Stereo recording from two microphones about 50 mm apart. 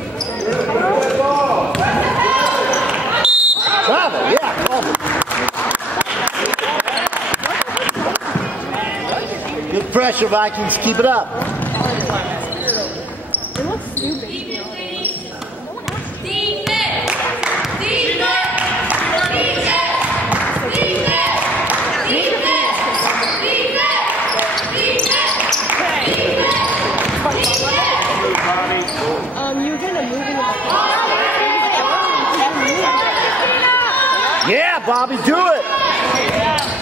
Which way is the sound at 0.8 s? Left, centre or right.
Centre.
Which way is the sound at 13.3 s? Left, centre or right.
Left.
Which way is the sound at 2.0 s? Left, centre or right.
Right.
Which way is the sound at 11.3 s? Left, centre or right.
Left.